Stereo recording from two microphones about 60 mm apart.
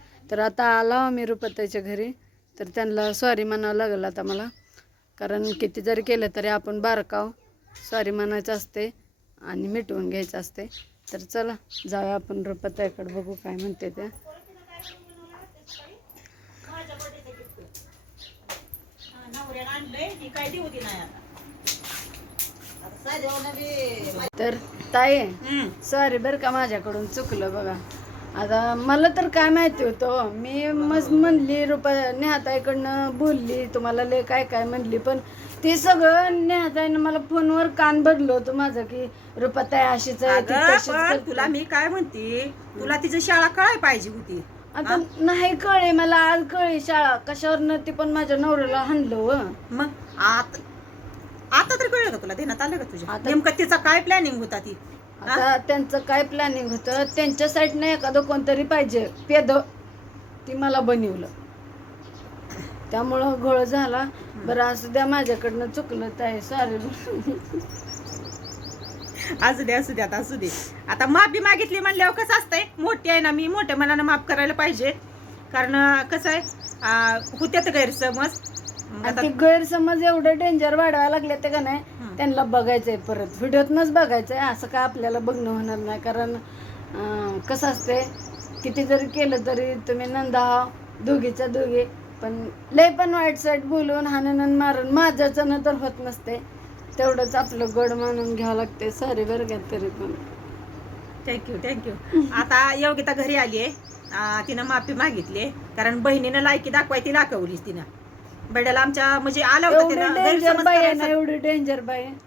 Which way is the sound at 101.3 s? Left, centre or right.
Right.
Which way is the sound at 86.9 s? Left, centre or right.
Centre.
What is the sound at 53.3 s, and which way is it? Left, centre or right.
A woman's voice, right.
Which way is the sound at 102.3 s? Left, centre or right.
Right.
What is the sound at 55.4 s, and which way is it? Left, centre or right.
A woman's voice, left.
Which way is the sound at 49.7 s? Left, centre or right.
Right.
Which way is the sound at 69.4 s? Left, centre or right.
Right.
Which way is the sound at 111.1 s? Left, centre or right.
Left.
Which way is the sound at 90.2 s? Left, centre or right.
Centre.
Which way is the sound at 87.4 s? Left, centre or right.
Left.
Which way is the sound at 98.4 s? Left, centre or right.
Centre.